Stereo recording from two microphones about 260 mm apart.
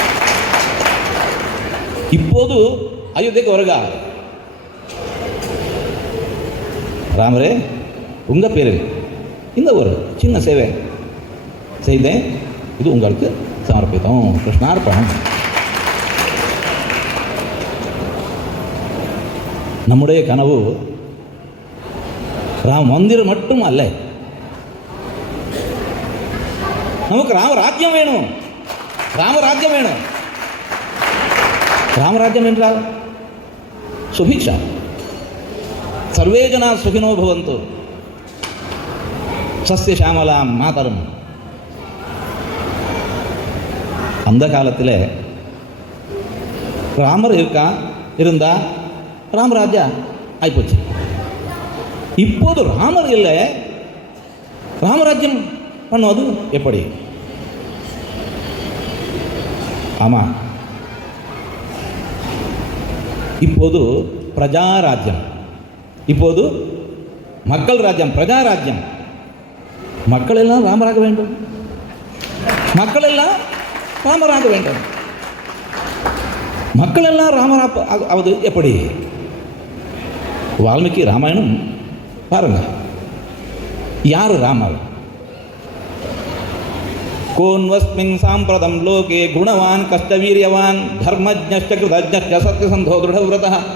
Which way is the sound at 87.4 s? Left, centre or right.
Right.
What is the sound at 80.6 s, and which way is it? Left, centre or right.
Music, right.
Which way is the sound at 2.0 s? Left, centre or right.
Right.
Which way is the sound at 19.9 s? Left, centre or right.
Right.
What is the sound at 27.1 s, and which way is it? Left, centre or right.
A man's voice, right.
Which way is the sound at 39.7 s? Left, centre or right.
Right.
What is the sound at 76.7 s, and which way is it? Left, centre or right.
Music, right.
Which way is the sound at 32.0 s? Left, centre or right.
Right.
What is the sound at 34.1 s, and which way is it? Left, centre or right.
A man's voice, right.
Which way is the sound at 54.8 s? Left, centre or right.
Right.